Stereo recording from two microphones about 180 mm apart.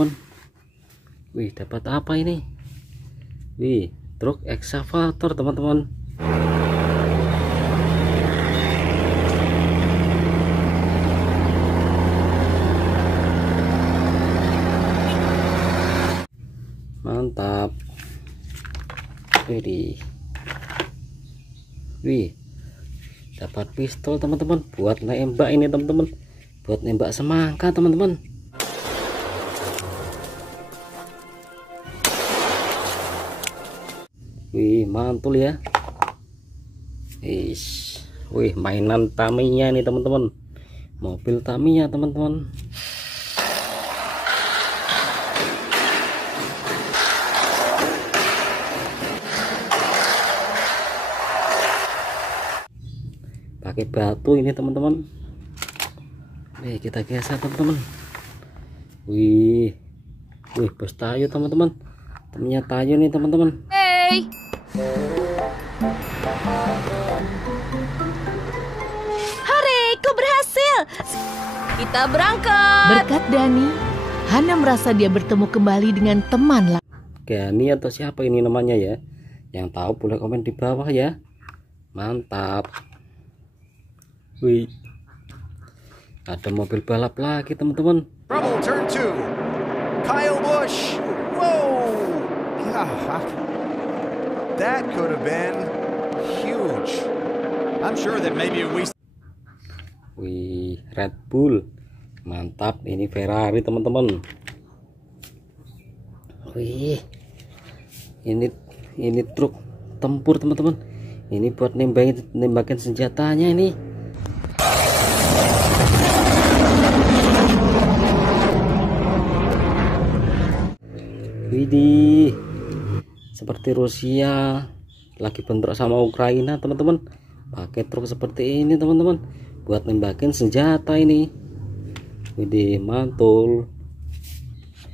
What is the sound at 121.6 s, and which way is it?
Speech, 10° left (ahead or behind).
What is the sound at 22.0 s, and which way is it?
Speech, centre (ahead or behind).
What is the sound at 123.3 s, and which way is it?
Speech, 10° left (ahead or behind).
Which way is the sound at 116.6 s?
Centre (ahead or behind).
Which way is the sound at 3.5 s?
5° left (ahead or behind).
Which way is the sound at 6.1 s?
10° right (ahead or behind).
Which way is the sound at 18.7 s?
Centre (ahead or behind).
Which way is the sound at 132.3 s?
5° left (ahead or behind).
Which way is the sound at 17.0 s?
15° left (ahead or behind).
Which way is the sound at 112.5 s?
5° left (ahead or behind).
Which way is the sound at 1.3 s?
10° left (ahead or behind).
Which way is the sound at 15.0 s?
Centre (ahead or behind).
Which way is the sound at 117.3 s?
15° right (ahead or behind).